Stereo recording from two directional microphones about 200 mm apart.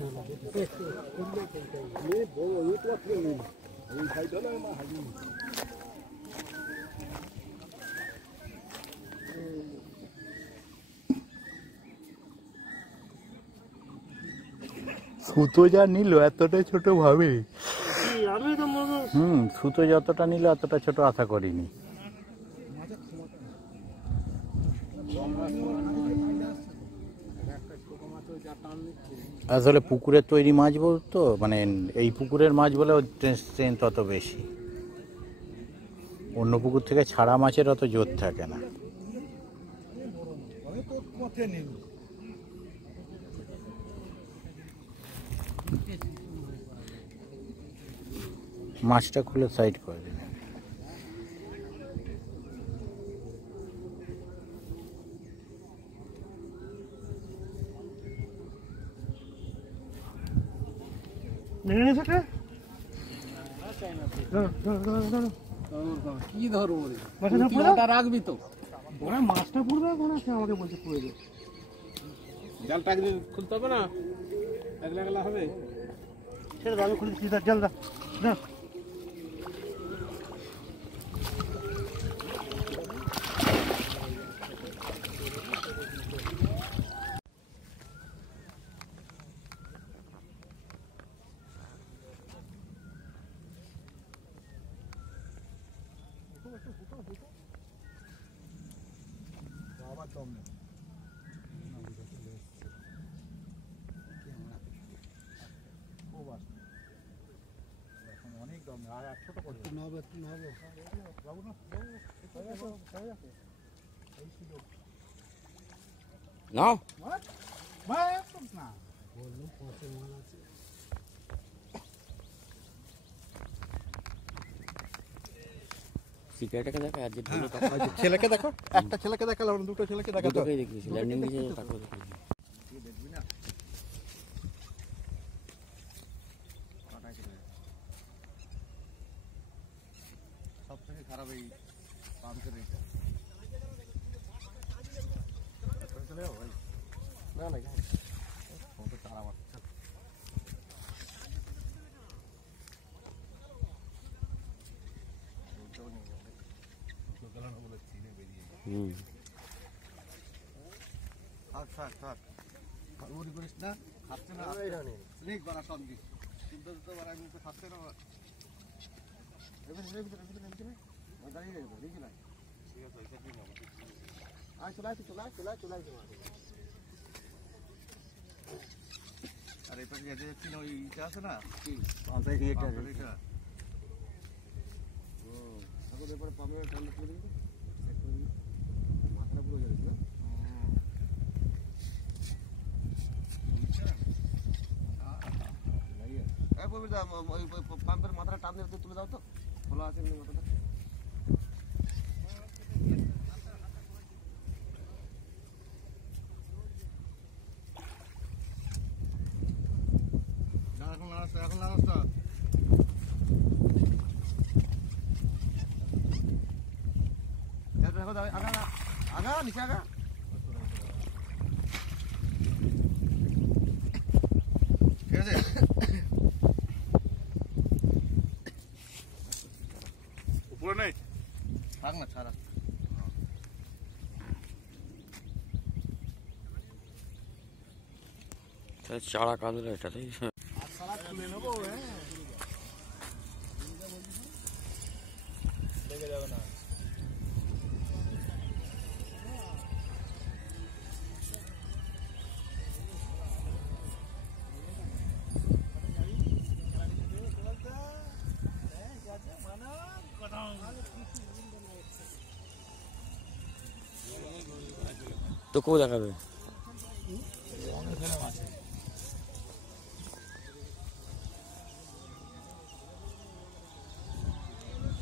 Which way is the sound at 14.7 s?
40° right (ahead or behind).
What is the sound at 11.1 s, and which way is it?
Neigh, 45° right (ahead or behind).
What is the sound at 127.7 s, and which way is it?
Speech, 55° left (ahead or behind).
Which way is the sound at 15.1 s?
20° right (ahead or behind).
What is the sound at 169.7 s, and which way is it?
Speech, 20° left (ahead or behind).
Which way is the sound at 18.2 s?
10° left (ahead or behind).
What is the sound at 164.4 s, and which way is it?
Speech, 20° left (ahead or behind).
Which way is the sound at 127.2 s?
65° left (ahead or behind).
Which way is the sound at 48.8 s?
15° right (ahead or behind).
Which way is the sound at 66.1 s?
15° right (ahead or behind).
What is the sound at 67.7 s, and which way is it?
Speech, 20° right (ahead or behind).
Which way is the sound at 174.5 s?
20° left (ahead or behind).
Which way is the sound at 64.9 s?
20° left (ahead or behind).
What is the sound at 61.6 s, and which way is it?
Bird, centre (ahead or behind).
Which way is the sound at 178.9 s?
30° left (ahead or behind).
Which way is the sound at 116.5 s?
5° left (ahead or behind).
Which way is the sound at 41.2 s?
50° right (ahead or behind).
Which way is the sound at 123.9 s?
50° left (ahead or behind).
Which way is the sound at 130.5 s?
5° left (ahead or behind).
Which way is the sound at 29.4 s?
10° right (ahead or behind).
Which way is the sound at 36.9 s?
30° right (ahead or behind).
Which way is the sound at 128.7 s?
5° right (ahead or behind).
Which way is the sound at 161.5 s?
15° right (ahead or behind).